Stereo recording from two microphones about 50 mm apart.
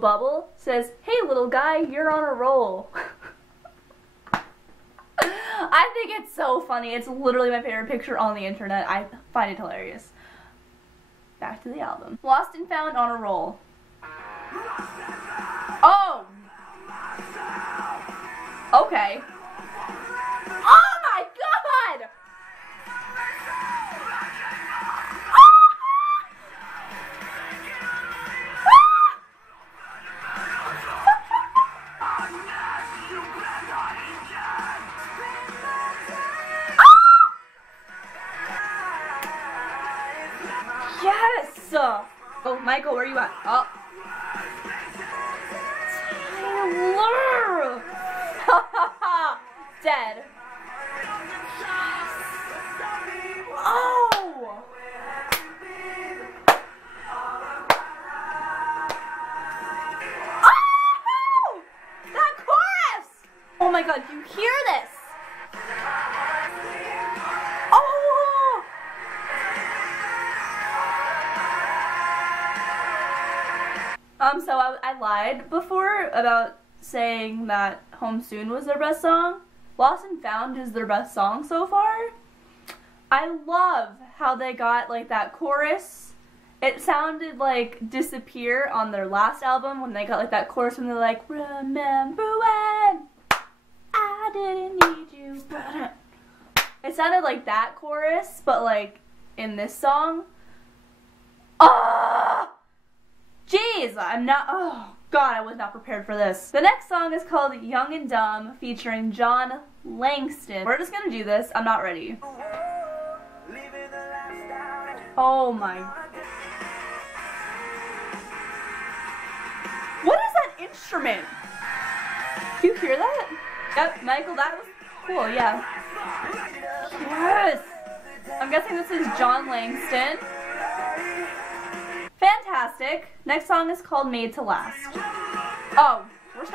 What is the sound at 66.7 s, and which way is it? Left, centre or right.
Music, centre.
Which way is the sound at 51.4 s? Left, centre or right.
Centre.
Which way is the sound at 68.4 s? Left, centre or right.
Centre.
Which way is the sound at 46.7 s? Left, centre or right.
Centre.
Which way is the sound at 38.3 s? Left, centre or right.
Centre.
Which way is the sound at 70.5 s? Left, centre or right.
Centre.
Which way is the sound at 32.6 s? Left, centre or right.
Centre.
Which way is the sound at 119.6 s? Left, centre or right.
Centre.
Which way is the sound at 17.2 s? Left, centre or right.
Centre.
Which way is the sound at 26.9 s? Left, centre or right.
Centre.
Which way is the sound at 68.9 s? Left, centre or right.
Right.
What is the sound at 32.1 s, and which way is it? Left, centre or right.
Music, right.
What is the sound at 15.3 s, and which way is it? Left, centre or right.
Music, centre.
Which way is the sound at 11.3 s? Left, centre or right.
Centre.